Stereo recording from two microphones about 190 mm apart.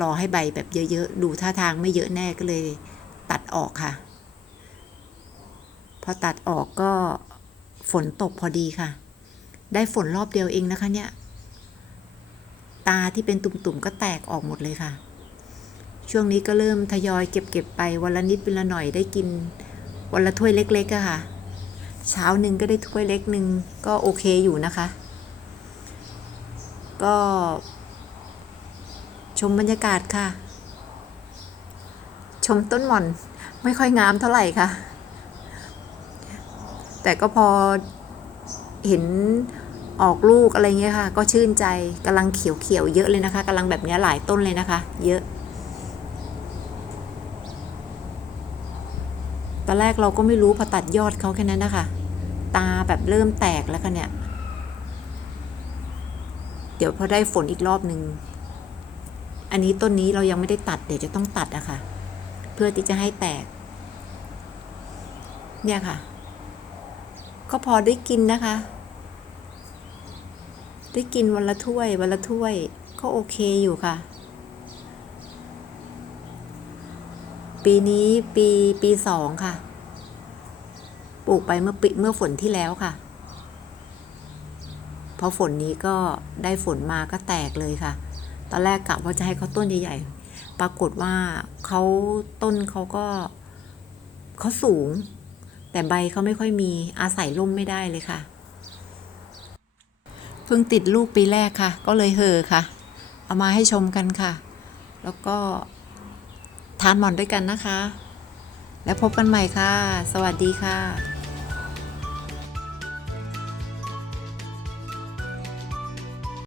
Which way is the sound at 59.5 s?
5° left (ahead or behind).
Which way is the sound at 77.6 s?
10° left (ahead or behind).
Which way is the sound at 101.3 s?
30° left (ahead or behind).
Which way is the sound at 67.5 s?
5° left (ahead or behind).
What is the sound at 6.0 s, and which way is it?
A woman's voice, 5° left (ahead or behind).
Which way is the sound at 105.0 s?
10° left (ahead or behind).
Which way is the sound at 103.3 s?
20° left (ahead or behind).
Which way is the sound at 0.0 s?
5° left (ahead or behind).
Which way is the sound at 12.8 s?
10° left (ahead or behind).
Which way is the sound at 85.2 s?
5° left (ahead or behind).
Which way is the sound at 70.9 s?
5° left (ahead or behind).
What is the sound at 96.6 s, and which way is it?
A woman's voice, 30° left (ahead or behind).